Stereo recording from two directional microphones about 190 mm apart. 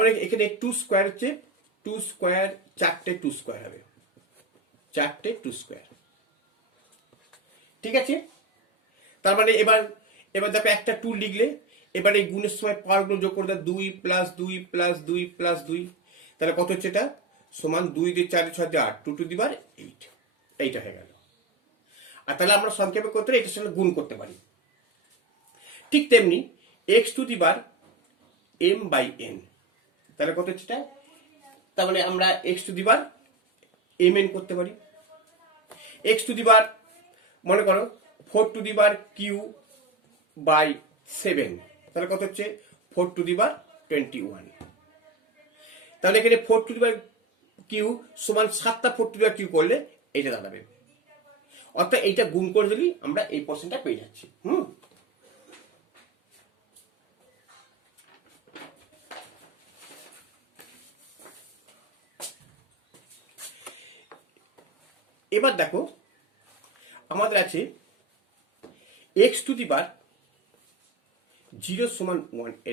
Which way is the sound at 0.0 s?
45° left (ahead or behind).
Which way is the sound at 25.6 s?
45° left (ahead or behind).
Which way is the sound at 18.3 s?
45° left (ahead or behind).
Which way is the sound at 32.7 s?
40° left (ahead or behind).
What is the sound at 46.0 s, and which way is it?
Speech, 40° left (ahead or behind).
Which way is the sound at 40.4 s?
45° left (ahead or behind).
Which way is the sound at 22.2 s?
40° left (ahead or behind).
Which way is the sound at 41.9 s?
45° left (ahead or behind).